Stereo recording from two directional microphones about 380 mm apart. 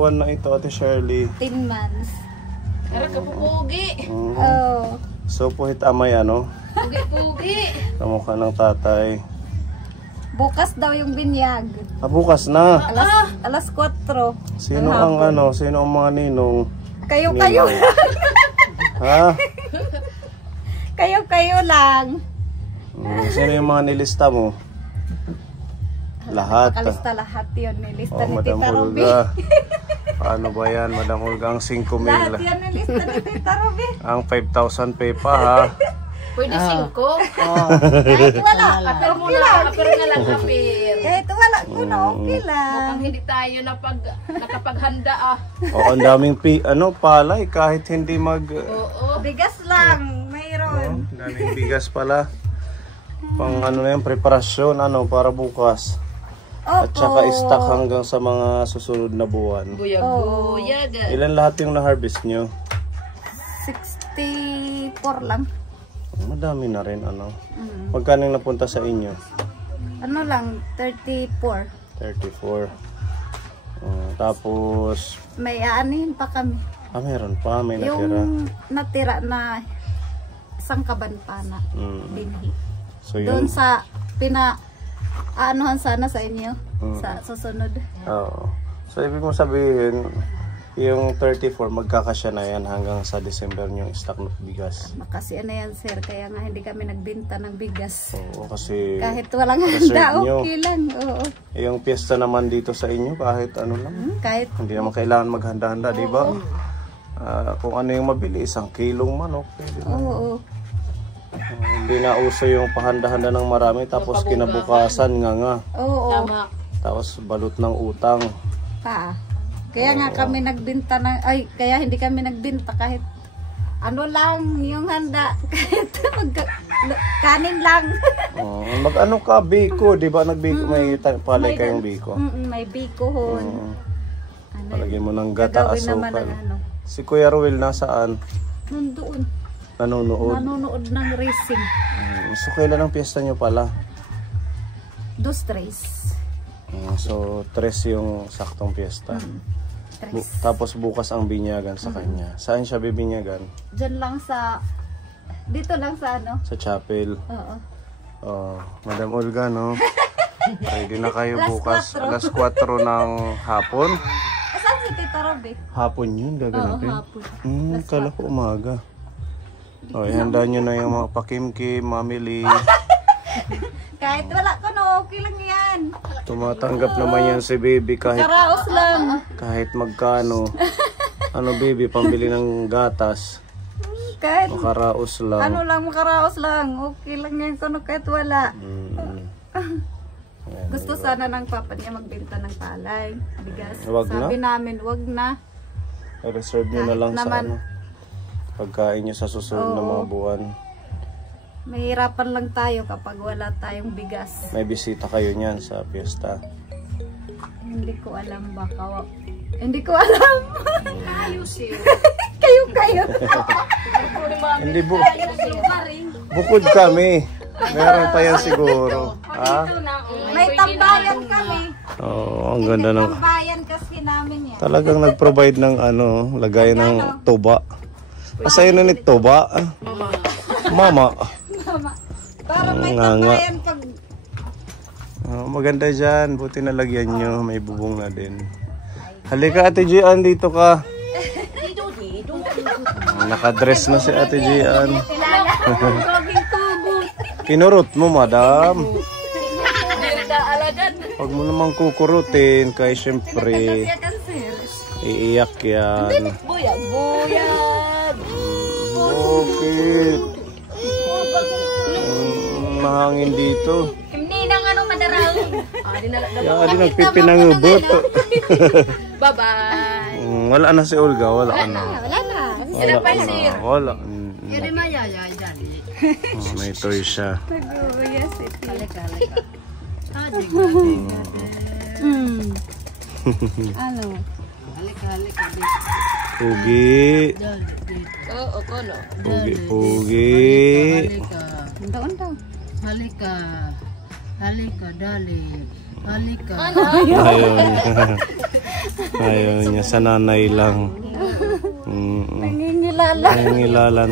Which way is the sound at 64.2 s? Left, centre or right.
Centre.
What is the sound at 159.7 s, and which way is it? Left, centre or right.
Speech, centre.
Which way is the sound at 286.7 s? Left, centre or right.
Centre.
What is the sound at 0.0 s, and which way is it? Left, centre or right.
Speech, centre.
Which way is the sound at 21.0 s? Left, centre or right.
Centre.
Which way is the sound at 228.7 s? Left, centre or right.
Centre.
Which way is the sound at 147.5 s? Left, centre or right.
Centre.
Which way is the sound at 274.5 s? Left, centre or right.
Left.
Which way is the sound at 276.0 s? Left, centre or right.
Right.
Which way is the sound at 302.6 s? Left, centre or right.
Centre.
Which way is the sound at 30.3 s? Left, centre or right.
Centre.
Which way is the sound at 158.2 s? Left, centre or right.
Centre.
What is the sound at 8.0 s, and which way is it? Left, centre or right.
Speech, centre.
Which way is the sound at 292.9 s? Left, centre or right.
Left.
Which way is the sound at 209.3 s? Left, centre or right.
Centre.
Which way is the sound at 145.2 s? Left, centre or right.
Centre.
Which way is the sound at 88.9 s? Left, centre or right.
Centre.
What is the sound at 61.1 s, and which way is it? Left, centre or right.
Speech, centre.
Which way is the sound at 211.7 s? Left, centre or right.
Centre.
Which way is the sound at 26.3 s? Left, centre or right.
Centre.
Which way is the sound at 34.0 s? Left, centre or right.
Centre.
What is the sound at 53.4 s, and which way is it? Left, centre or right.
Speech, centre.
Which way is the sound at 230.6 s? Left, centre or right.
Centre.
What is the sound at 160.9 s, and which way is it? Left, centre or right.
Speech, centre.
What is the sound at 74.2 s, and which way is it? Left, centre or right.
A man's voice, centre.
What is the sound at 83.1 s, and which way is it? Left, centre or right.
A man's voice, centre.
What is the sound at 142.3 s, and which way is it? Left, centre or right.
Speech, centre.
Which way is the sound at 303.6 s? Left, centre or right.
Centre.